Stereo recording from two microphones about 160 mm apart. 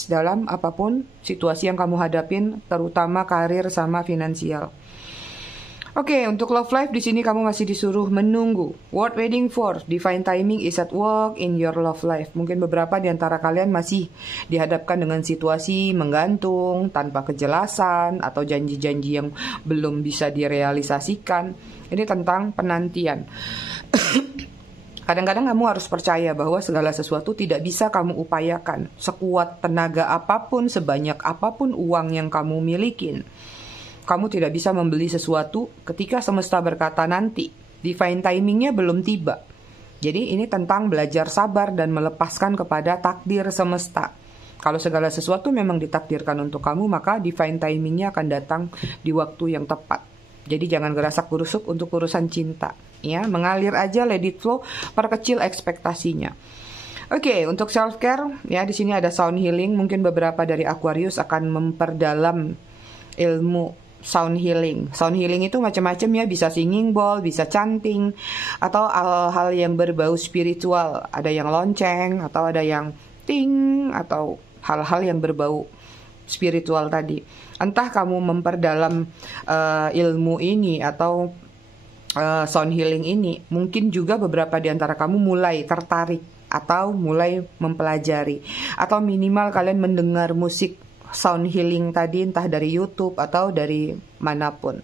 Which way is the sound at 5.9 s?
5° right (ahead or behind).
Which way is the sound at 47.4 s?
10° right (ahead or behind).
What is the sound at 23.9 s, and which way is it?
Cough, 30° right (ahead or behind).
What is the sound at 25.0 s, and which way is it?
Speech, 10° right (ahead or behind).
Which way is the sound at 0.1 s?
20° right (ahead or behind).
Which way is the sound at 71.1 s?
10° right (ahead or behind).